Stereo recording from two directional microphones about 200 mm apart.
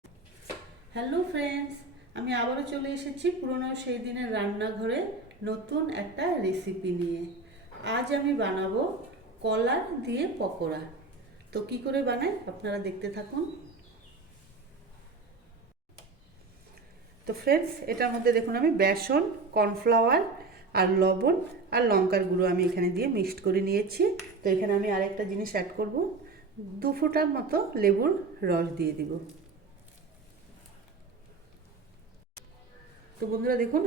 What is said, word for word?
Hello friends, আমি আবারও চলে এসেছি পুরনো সেই দিনের রান্নাঘরে নতুন একটা রেসিপি নিয়ে। আজ আমি বানাবো কলা দিয়ে পকোড়া। তো কি করে বানাই আপনারা দেখতে থাকুন। তো ফ্রেন্ডস, এটার মধ্যে দেখুন আমি বেসন, কর্নফ্লাওয়ার আর লবণ আর লঙ্কার গুঁড়ো আমি এখানে দিয়ে মিক্সড করে নিয়েছি। তো এখানে আমি আরেকটা জিনিস অ্যাড করব, দু ফোঁটার মতো লেবুর রস দিয়ে দিব। তো বন্ধুরা দেখুন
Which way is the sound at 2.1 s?
60° right (ahead or behind).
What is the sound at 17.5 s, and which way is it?
Speech, 50° right (ahead or behind).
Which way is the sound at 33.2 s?
45° right (ahead or behind).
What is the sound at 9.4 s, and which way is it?
A woman's voice, 60° right (ahead or behind).